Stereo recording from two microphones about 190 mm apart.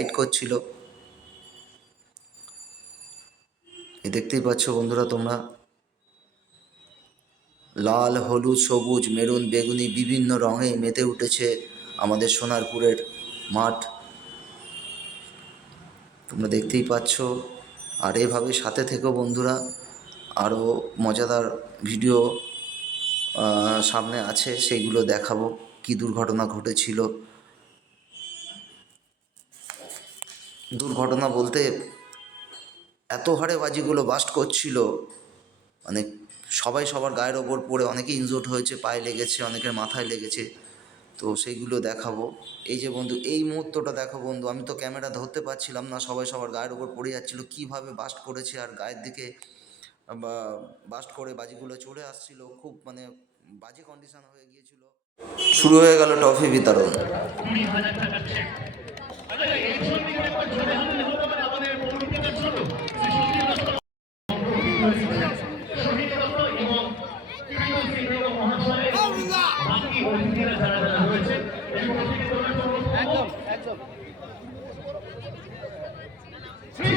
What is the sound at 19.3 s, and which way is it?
Speech, centre (ahead or behind).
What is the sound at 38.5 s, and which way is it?
A man's voice, 5° right (ahead or behind).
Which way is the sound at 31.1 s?
5° right (ahead or behind).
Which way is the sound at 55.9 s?
10° right (ahead or behind).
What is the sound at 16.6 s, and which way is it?
A man's voice, 5° right (ahead or behind).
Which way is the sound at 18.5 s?
5° right (ahead or behind).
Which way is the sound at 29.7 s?
30° right (ahead or behind).